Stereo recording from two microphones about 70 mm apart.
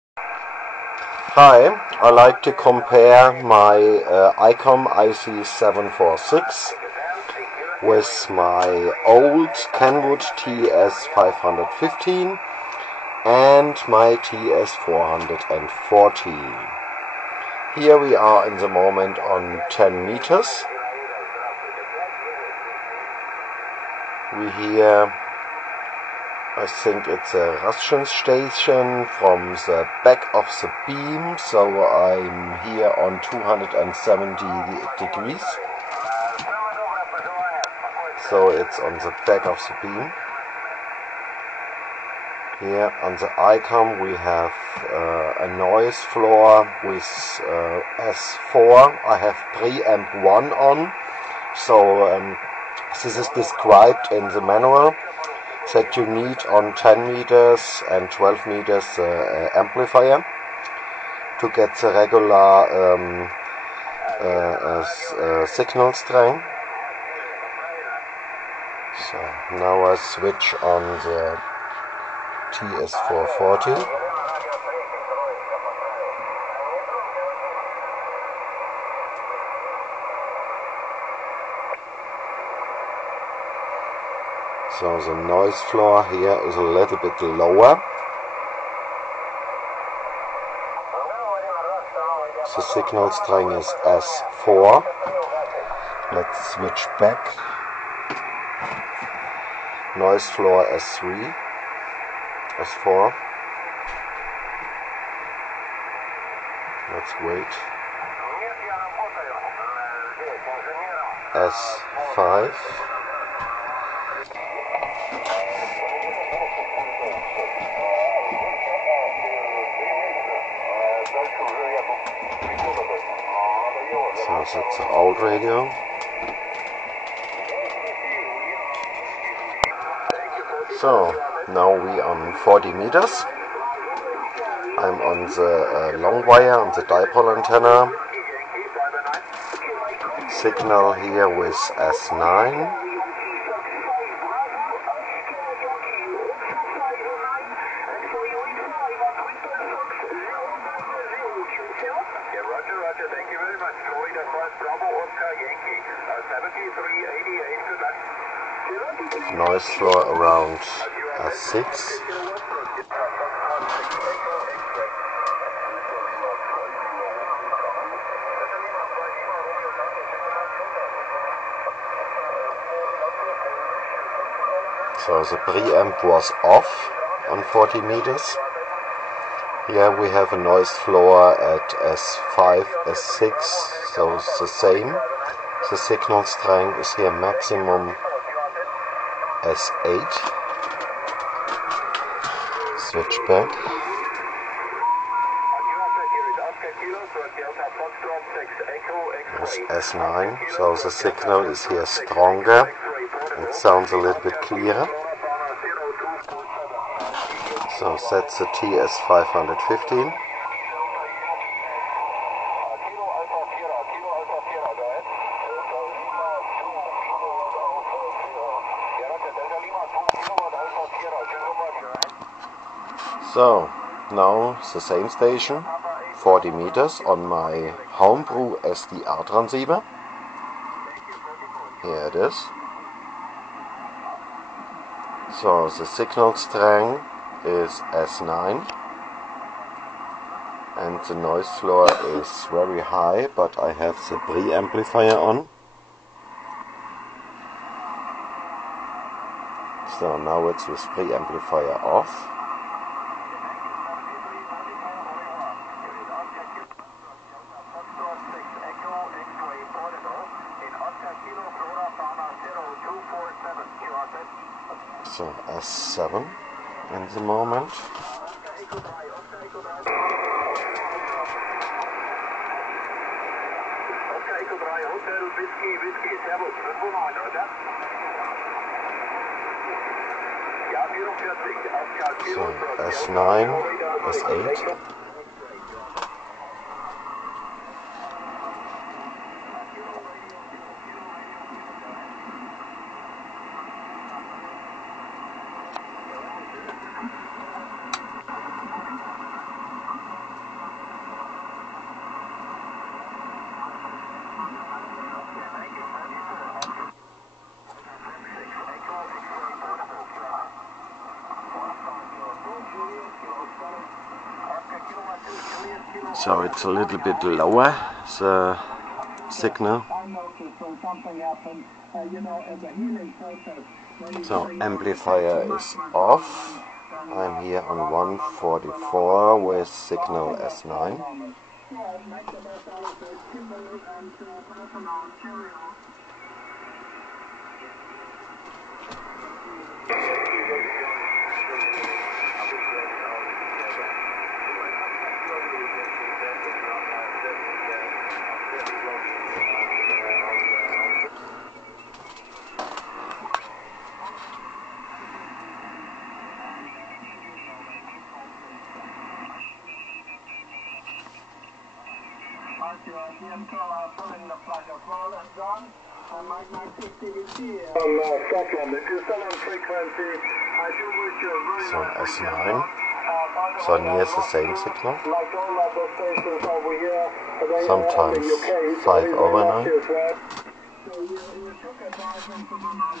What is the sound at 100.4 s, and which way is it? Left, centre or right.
Speech, centre.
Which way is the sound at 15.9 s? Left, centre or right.
Centre.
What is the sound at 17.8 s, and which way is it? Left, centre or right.
A man's voice, centre.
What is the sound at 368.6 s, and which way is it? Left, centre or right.
Speech, left.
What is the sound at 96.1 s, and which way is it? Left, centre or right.
Speech, centre.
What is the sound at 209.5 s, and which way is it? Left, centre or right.
Speech, right.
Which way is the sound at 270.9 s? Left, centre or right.
Centre.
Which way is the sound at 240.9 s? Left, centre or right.
Centre.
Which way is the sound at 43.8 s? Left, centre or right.
Centre.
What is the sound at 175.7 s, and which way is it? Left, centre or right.
Speech, centre.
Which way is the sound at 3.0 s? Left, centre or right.
Centre.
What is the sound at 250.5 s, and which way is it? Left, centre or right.
Speech, right.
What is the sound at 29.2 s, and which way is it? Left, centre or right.
Speech, centre.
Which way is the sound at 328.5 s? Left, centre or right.
Right.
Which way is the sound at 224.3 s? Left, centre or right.
Centre.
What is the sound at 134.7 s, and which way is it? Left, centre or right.
Speech, centre.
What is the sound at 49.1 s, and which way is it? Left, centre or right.
Speech, right.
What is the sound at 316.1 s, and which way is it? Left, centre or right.
Speech, centre.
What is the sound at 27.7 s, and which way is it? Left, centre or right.
Speech, right.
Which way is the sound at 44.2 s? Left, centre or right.
Right.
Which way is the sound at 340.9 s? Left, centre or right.
Left.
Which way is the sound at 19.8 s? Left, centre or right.
Centre.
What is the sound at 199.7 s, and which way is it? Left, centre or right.
Speech, centre.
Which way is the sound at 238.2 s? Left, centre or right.
Centre.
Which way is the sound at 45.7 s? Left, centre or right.
Centre.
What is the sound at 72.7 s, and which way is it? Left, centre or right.
Speech, centre.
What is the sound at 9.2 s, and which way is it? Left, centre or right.
A man's voice, centre.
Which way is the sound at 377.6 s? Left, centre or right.
Right.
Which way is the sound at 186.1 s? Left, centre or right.
Right.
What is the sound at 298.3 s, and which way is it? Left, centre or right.
Radio, centre.